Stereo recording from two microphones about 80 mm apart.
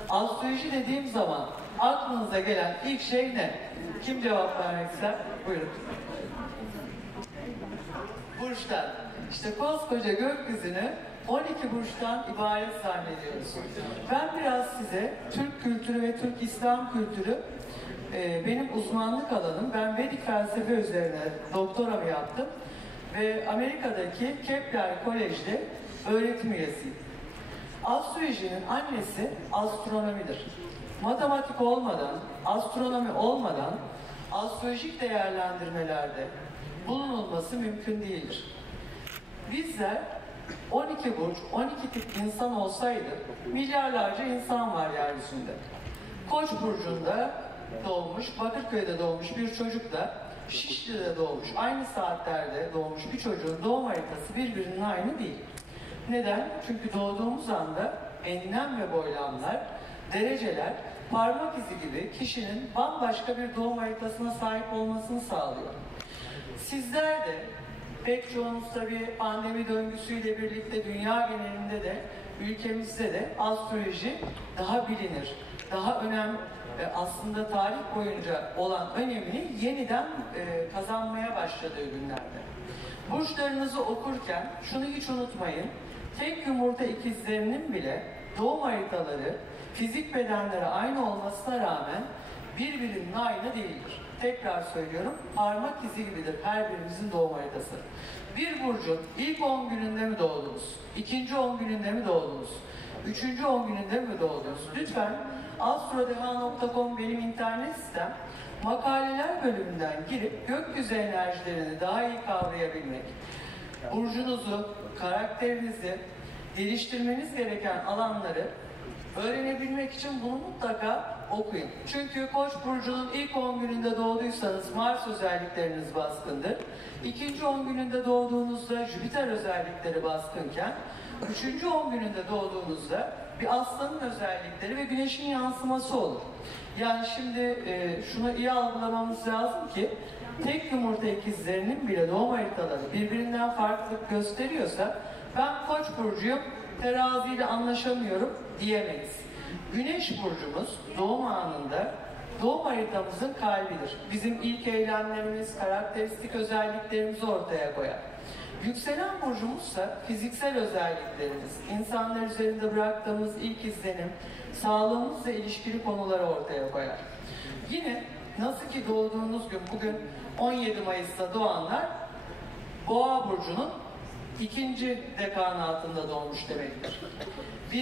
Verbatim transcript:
Astroloji dediğim zaman aklınıza gelen ilk şey ne? Kim cevap vermek ister? Buyurun. Burçlar. İşte koskoca gökyüzünü on iki burçtan ibaret zannediyoruz. Ben biraz size Türk kültürü ve Türk İslam kültürü e, benim uzmanlık alanım. Ben Vedik felsefe üzerine doktoramı yaptım ve Amerika'daki Kepler Kolej'de öğretim üyesiyim. Astrolojinin annesi astronomidir. Matematik olmadan, astronomi olmadan astrolojik değerlendirmelerde bulunulması mümkün değildir. Bizler on iki burç, on iki tip insan olsaydı milyarlarca insan var yeryüzünde. Koç burcunda doğmuş, Bakırköy'de doğmuş bir çocukla Şişli'de doğmuş, aynı saatlerde doğmuş bir çocuğun doğum haritası birbirinin aynı değil. Neden? Çünkü doğduğumuz anda enlem ve boylamlar, dereceler, parmak izi gibi kişinin bambaşka bir doğum haritasına sahip olmasını sağlıyor. Sizler de pek çoğunuz tabii pandemi döngüsüyle birlikte dünya genelinde de ülkemizde de astroloji daha bilinir, daha önemli, aslında tarih boyunca olan önemini yeniden e, kazanmaya başladığı günlerde. Burçlarınızı okurken şunu hiç unutmayın, tek yumurta ikizlerinin bile doğum haritaları, fizik bedenleri aynı olmasına rağmen birbirinin aynı değildir. Tekrar söylüyorum, parmak izi gibidir her birimizin doğum haritası. Bir burcun ilk on gününde mi doğdunuz? İkinci on gününde mi doğdunuz? Üçüncü on gününde mi doğdunuz? Lütfen astrodeha nokta com benim internet sitem, makaleler bölümünden girip gökyüzü enerjilerini daha iyi kavrayabilmek, burcunuzu, karakterinizi geliştirmeniz gereken alanları öğrenebilmek için bunu mutlaka okuyun. Çünkü Koç burcunun ilk on gününde doğduysanız Mars özellikleriniz baskındır. İkinci on gününde doğduğunuzda Jüpiter özellikleri baskınken, üçüncü on gününde doğduğunuzda bir aslanın özellikleri ve güneşin yansıması olur. Yani şimdi e, şunu iyi algılamamız lazım ki tek yumurta ikizlerinin bile doğum haritaları birbirinden farklılık gösteriyorsa ben Koç burcuyum, teraziyle anlaşamıyorum diyemeyiz. Güneş burcumuz doğum anında doğum haritamızın kalbidir. Bizim ilk eylemlerimiz, karakteristik özelliklerimizi ortaya koyar. Yükselen burcumuzsa fiziksel özelliklerimiz, insanlar üzerinde bıraktığımız ilk izlenim, sağlığımızla ilişkili konuları ortaya koyar. Yine nasıl ki doğduğunuz gün, bugün on yedi Mayıs'ta doğanlar Boğa burcunun ikinci dekanatında doğmuş demektir.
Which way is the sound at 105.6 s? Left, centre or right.
Centre.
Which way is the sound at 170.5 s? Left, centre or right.
Centre.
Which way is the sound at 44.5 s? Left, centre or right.
Centre.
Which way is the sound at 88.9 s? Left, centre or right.
Centre.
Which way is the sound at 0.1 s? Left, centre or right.
Centre.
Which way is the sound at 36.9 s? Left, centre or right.
Centre.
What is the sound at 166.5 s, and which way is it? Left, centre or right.
A woman's voice, centre.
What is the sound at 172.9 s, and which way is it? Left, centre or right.
A woman's voice, centre.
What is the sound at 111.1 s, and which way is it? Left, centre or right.
A man's voice, centre.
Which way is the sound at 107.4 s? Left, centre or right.
Centre.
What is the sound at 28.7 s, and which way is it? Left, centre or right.
A woman's voice, centre.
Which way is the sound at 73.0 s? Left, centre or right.
Centre.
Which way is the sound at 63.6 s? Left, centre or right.
Centre.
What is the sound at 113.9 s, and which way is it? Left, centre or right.
A man's voice, centre.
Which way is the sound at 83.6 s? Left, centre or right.
Centre.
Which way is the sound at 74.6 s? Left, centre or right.
Centre.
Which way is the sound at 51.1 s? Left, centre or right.
Centre.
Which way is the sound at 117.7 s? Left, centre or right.
Centre.